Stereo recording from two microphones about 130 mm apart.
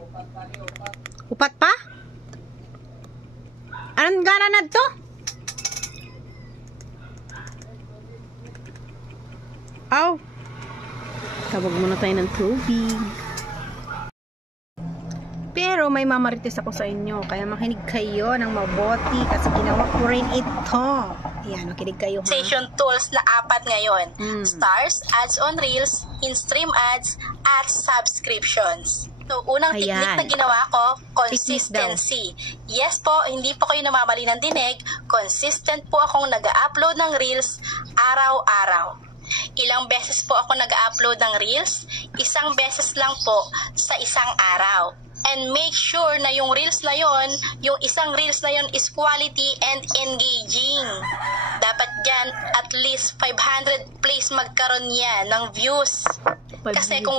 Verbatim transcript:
Upat pa? Anong gara na to? Aw. Tawag muna tayo ng tubig. Pero may mamarites ako sa inyo. Kaya makinig kayo ng mabuti kasi ginawa ko rin ito. Ayan, makinig kayo ha. Session tools na apat ngayon. Mm. Stars, ads on reels, in-stream ads, at subscriptions. So, unang Ayan. technique na ginawa ko, consistency. Yes po, hindi po kayo namamali ng dinig. Consistent po akong nag-upload ng reels araw-araw. Ilang beses po ako nag-upload ng reels? Isang beses lang po sa isang araw. And make sure na yung reels na yon, yung isang reels na yon is quality and engaging. Dapat dyan at least five hundred plays magkaroon yan ng views. Kasi kung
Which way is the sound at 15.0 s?
5° left (ahead or behind).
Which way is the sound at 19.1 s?
5° left (ahead or behind).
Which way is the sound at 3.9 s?
10° left (ahead or behind).